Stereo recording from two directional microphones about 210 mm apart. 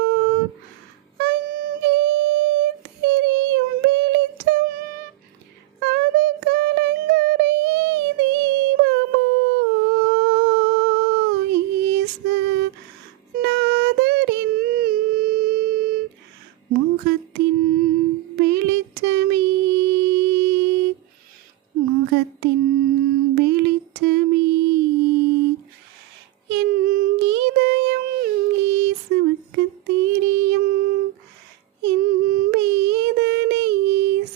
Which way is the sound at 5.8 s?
55° right (ahead or behind).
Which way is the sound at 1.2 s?
55° right (ahead or behind).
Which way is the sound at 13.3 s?
55° right (ahead or behind).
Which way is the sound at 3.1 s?
55° right (ahead or behind).